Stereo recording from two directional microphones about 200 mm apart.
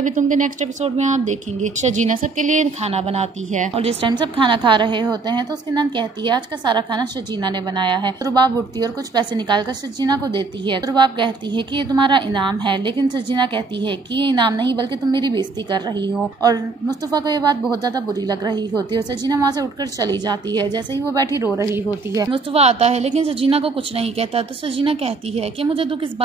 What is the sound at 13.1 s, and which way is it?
A woman's voice, 25° right (ahead or behind).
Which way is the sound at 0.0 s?
40° right (ahead or behind).